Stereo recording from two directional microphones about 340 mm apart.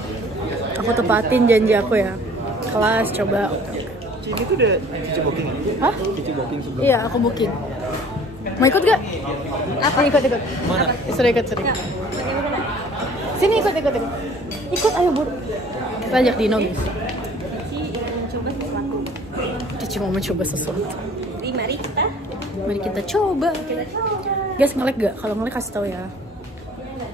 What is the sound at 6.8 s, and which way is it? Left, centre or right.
A woman's voice, centre.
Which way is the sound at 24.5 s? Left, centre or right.
Centre.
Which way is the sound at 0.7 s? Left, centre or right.
Centre.